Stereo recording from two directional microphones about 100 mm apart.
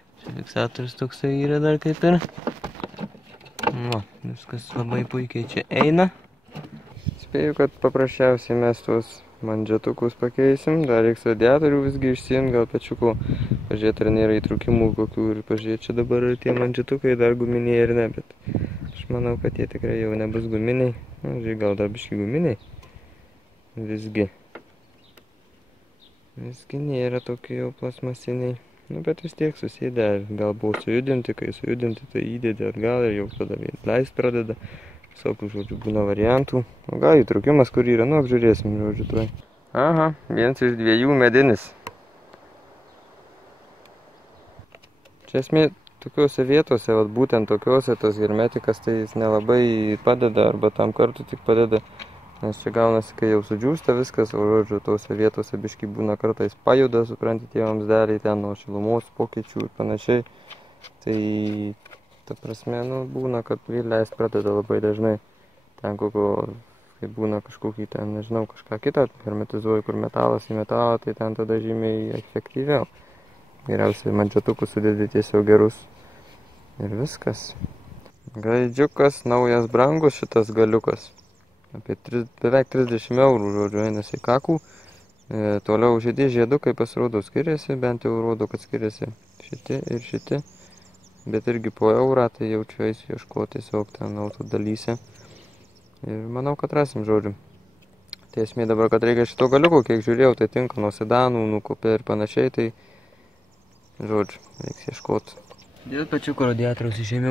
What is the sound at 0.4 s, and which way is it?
Speech, centre (ahead or behind).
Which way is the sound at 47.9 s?
35° right (ahead or behind).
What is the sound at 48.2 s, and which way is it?
Speech, 55° right (ahead or behind).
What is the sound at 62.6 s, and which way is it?
Speech, 20° right (ahead or behind).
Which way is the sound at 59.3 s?
45° right (ahead or behind).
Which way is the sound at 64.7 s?
25° right (ahead or behind).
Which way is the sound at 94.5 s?
10° right (ahead or behind).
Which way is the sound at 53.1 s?
20° right (ahead or behind).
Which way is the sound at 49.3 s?
40° right (ahead or behind).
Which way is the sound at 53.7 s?
30° right (ahead or behind).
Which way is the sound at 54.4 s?
20° right (ahead or behind).